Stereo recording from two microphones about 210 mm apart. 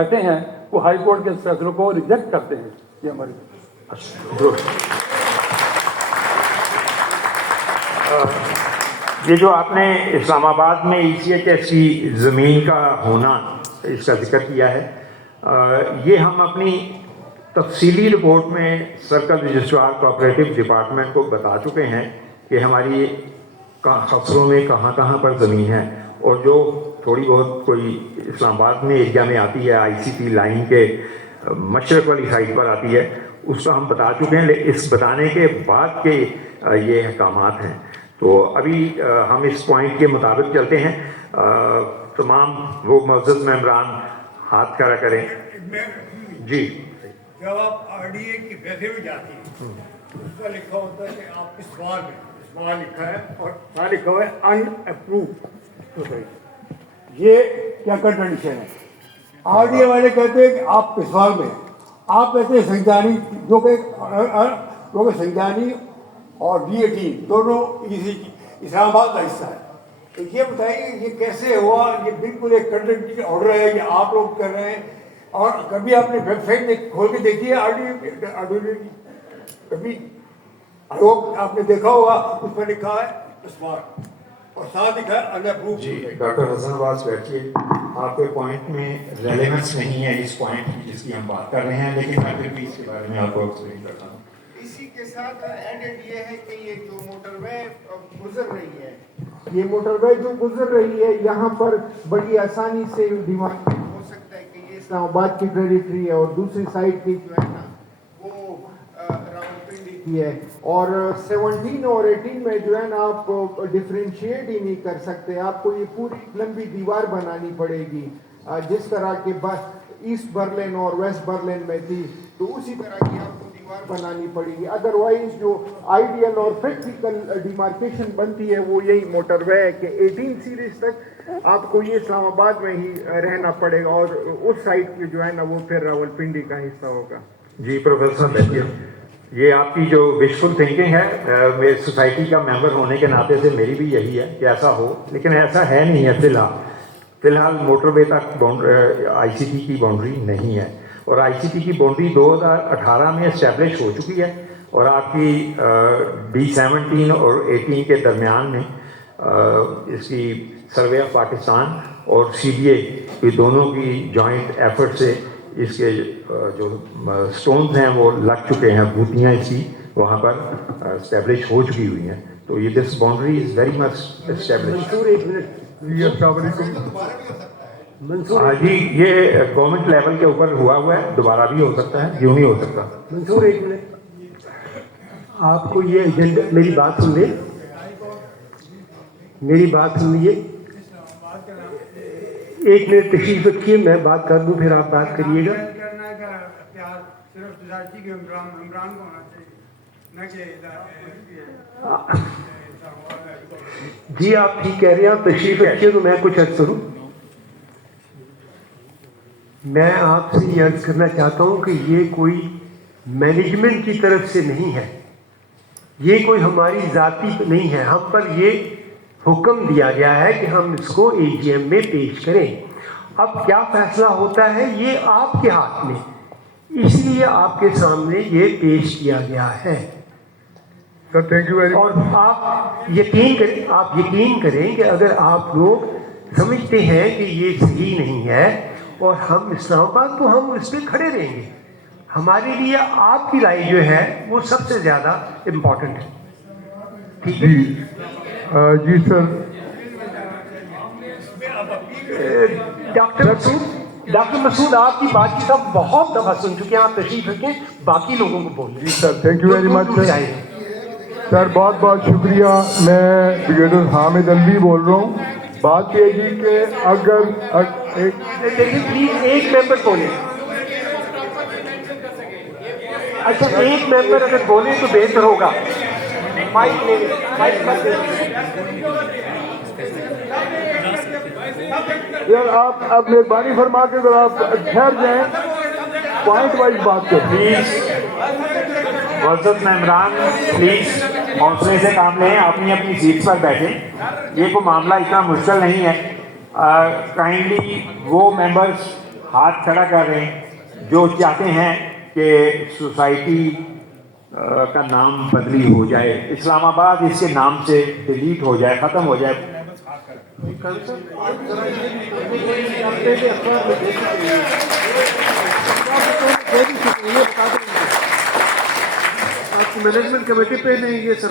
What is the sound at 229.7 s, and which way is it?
A man's voice, 60° right (ahead or behind).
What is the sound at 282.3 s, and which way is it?
A man's voice, 25° right (ahead or behind).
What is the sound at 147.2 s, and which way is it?
A man's voice, 55° right (ahead or behind).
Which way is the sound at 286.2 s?
20° right (ahead or behind).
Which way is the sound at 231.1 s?
55° right (ahead or behind).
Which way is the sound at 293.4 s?
15° right (ahead or behind).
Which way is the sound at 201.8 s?
60° right (ahead or behind).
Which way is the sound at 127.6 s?
40° right (ahead or behind).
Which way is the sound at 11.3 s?
60° right (ahead or behind).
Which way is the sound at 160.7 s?
55° right (ahead or behind).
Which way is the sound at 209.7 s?
55° right (ahead or behind).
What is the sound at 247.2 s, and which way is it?
A man's voice, 55° right (ahead or behind).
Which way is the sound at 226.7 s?
60° right (ahead or behind).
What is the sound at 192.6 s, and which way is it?
A man's voice, 55° right (ahead or behind).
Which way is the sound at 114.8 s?
Centre (ahead or behind).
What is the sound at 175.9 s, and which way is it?
A man's voice, 50° right (ahead or behind).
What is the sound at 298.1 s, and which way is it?
A man's voice, 25° right (ahead or behind).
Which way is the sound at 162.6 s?
55° right (ahead or behind).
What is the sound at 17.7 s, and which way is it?
A man's voice, 55° right (ahead or behind).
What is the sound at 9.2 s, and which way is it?
A man's voice, 10° right (ahead or behind).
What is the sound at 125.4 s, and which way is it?
A man's voice, 10° left (ahead or behind).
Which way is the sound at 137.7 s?
55° right (ahead or behind).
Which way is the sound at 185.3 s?
55° right (ahead or behind).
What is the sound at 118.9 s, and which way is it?
A man's voice, centre (ahead or behind).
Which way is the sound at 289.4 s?
25° right (ahead or behind).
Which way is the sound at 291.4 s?
25° right (ahead or behind).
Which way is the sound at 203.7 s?
60° right (ahead or behind).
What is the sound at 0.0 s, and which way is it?
A man's voice, 25° right (ahead or behind).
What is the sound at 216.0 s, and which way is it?
A man's voice, 55° right (ahead or behind).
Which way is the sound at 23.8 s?
60° right (ahead or behind).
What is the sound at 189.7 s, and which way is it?
A man's voice, 50° right (ahead or behind).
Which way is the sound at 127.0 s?
25° right (ahead or behind).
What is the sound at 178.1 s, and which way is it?
A man's voice, 50° right (ahead or behind).